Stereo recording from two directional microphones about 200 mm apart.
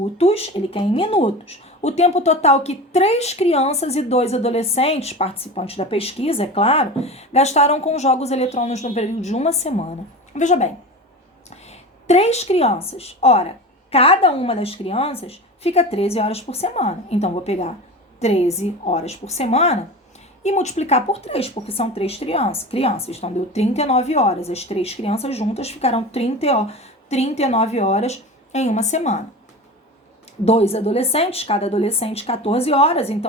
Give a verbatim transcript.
minutos, ele quer em minutos. O tempo total que três crianças e dois adolescentes, participantes da pesquisa, é claro, gastaram com jogos eletrônicos no período de uma semana. Veja bem, três crianças, ora, cada uma das crianças fica treze horas por semana. Então, vou pegar treze horas por semana e multiplicar por três, porque são três crianças. crianças. Então, deu trinta e nove horas. As três crianças juntas ficaram trinta e nove horas em uma semana. Dois adolescentes, cada adolescente quatorze horas. Então,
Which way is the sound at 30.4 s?
30° left (ahead or behind).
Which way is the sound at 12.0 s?
35° left (ahead or behind).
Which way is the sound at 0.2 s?
30° left (ahead or behind).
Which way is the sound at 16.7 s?
30° left (ahead or behind).